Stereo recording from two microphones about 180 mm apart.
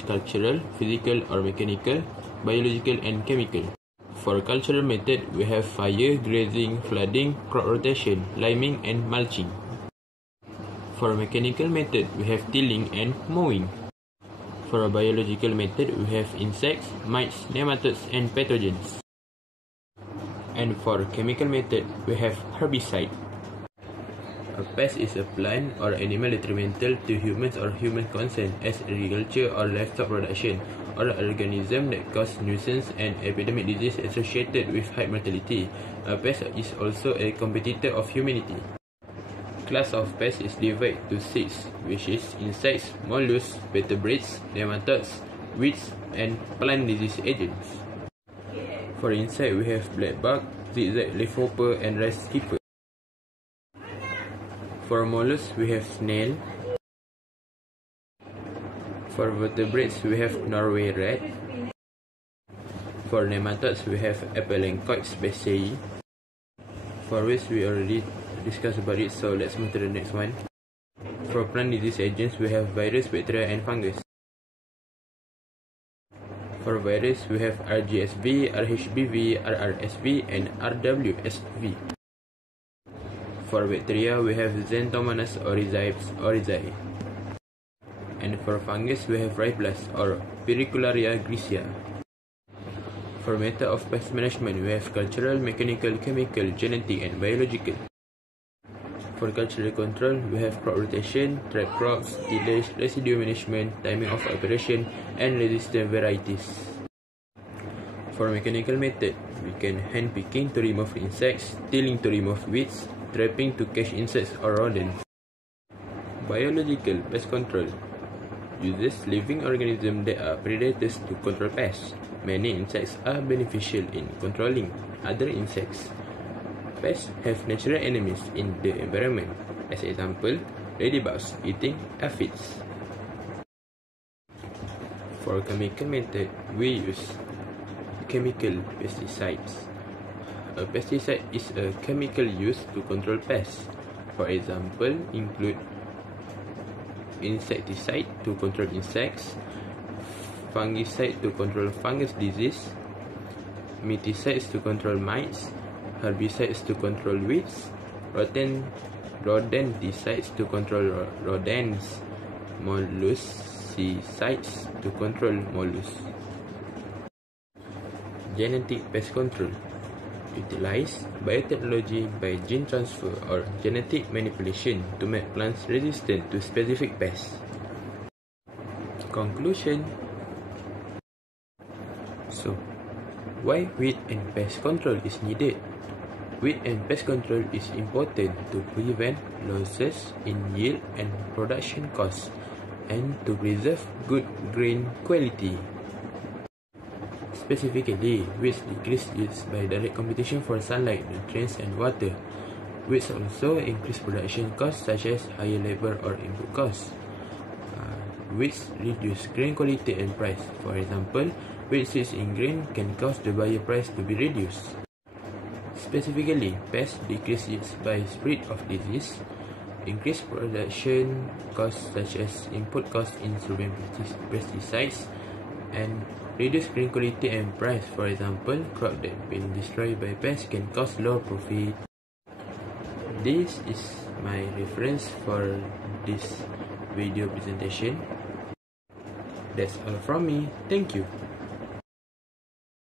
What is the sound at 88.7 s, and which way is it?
Speech, 5° left (ahead or behind).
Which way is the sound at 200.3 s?
5° left (ahead or behind).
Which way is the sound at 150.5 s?
Centre (ahead or behind).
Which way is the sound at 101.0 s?
5° left (ahead or behind).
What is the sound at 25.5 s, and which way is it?
Speech, 10° left (ahead or behind).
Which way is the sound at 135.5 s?
Centre (ahead or behind).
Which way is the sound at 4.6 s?
Centre (ahead or behind).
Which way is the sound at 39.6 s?
Centre (ahead or behind).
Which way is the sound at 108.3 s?
5° left (ahead or behind).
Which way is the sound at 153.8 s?
Centre (ahead or behind).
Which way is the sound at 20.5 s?
Centre (ahead or behind).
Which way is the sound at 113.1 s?
5° left (ahead or behind).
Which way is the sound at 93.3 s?
10° left (ahead or behind).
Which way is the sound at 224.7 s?
5° left (ahead or behind).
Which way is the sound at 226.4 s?
5° left (ahead or behind).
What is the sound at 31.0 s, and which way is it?
Speech, 5° left (ahead or behind).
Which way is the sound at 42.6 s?
Centre (ahead or behind).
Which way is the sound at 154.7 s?
Centre (ahead or behind).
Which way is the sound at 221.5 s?
5° left (ahead or behind).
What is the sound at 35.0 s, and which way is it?
Speech, 10° left (ahead or behind).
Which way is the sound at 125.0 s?
Centre (ahead or behind).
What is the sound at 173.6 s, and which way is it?
Speech, centre (ahead or behind).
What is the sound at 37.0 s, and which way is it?
Speech, 5° left (ahead or behind).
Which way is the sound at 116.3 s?
5° left (ahead or behind).